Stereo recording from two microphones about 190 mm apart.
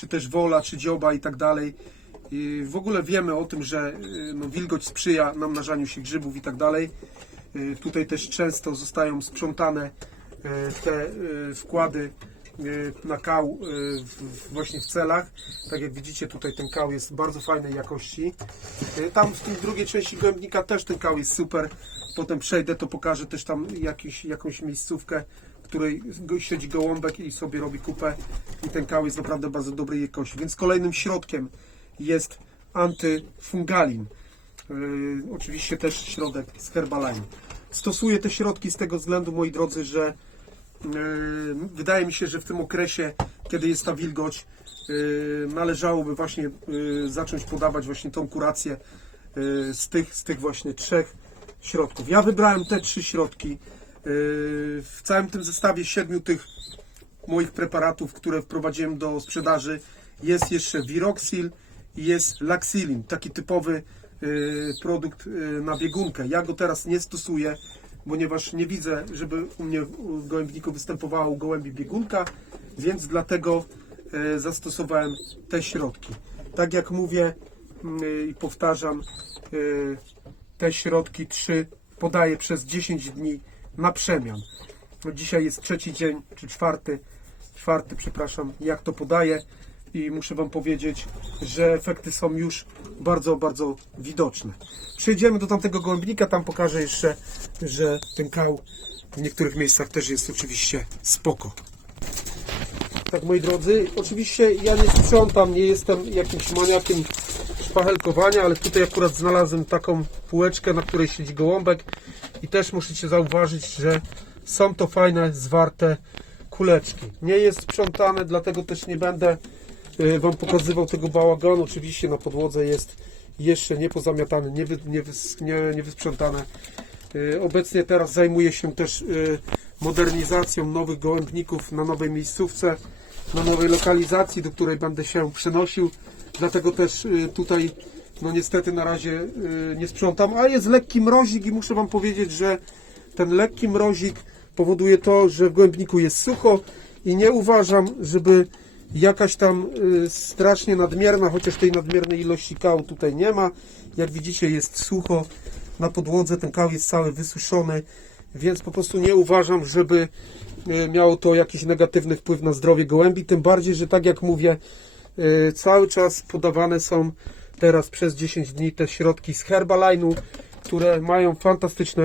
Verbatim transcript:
czy też wola, czy dzioba i tak dalej. W ogóle wiemy o tym, że no, wilgoć sprzyja namnażaniu się grzybów i tak dalej. Tutaj też często zostają sprzątane te wkłady na kał właśnie w celach. Tak jak widzicie, tutaj ten kał jest bardzo fajnej jakości. Tam w tej drugiej części gołębnika też ten kał jest super. Potem przejdę, to pokażę też tam jakiś, jakąś miejscówkę, w której siedzi gołąbek i sobie robi kupę. I ten kał jest naprawdę bardzo dobrej jakości. Więc kolejnym środkiem jest antyfungalin. Yy, oczywiście też środek z Herbaline. Stosuję te środki z tego względu, moi drodzy, że yy, wydaje mi się, że w tym okresie, kiedy jest ta wilgoć, yy, należałoby właśnie yy, zacząć podawać właśnie tą kurację yy, z, tych, z tych właśnie trzech środków. Ja wybrałem te trzy środki. Yy, w całym tym zestawie siedmiu tych moich preparatów, które wprowadziłem do sprzedaży, jest jeszcze Viroxil i jest Laxilin, taki typowy y, produkt y, na biegunkę. Ja go teraz nie stosuję, ponieważ nie widzę, żeby u mnie w gołębniku występowała u gołębi biegunka, więc dlatego y, zastosowałem te środki. Tak jak mówię i y, powtarzam, y, te środki trzy podaję przez dziesięć dni na przemian. No, dzisiaj jest trzeci dzień, czy czwarty, czwarty, przepraszam, jak to podaję. I muszę Wam powiedzieć, że efekty są już bardzo, bardzo widoczne. Przejdziemy do tamtego gołębnika, tam pokażę jeszcze, że ten kał w niektórych miejscach też jest oczywiście spoko. Tak, moi drodzy, oczywiście ja nie sprzątam, nie jestem jakimś maniakiem szpachelkowania, ale tutaj akurat znalazłem taką półeczkę, na której siedzi gołąbek i też musicie zauważyć, że są to fajne, zwarte kuleczki. Nie jest sprzątane, dlatego też nie będę Wam pokazywał tego bałaganu. Oczywiście na podłodze jest jeszcze niepozamiatane, nie, wy, nie, wys, nie, nie wysprzątane. Obecnie teraz zajmuję się też modernizacją nowych gołębników na nowej miejscówce, na nowej lokalizacji, do której będę się przenosił. Dlatego też tutaj no niestety na razie nie sprzątam, a jest lekki mrozik i muszę Wam powiedzieć, że ten lekki mrozik powoduje to, że w gołębniku jest sucho i nie uważam, żeby jakaś tam y, strasznie nadmierna, chociaż tej nadmiernej ilości kału tutaj nie ma. Jak widzicie, jest sucho na podłodze, ten kał jest cały wysuszony, więc po prostu nie uważam, żeby y, miało to jakiś negatywny wpływ na zdrowie gołębi, tym bardziej, że tak jak mówię, y, cały czas podawane są teraz przez dziesięć dni te środki z Herbaline'u, które mają fantastyczne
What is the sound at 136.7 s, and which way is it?
Speech, 25° left (ahead or behind).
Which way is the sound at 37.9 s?
10° left (ahead or behind).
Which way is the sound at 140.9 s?
25° left (ahead or behind).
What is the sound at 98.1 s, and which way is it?
Speech, 45° right (ahead or behind).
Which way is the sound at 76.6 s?
20° left (ahead or behind).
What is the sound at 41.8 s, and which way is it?
Speech, 10° right (ahead or behind).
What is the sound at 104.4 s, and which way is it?
Speech, 30° left (ahead or behind).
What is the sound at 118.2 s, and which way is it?
Speech, 20° left (ahead or behind).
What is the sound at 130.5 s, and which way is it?
Speech, 35° left (ahead or behind).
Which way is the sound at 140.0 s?
35° left (ahead or behind).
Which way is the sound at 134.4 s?
25° left (ahead or behind).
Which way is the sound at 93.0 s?
10° left (ahead or behind).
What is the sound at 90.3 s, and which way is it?
Speech, 5° right (ahead or behind).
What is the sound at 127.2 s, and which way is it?
Speech, 90° left.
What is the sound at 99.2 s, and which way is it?
Speech, 20° right (ahead or behind).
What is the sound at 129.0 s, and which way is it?
Speech, 35° left (ahead or behind).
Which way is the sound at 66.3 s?
Centre (ahead or behind).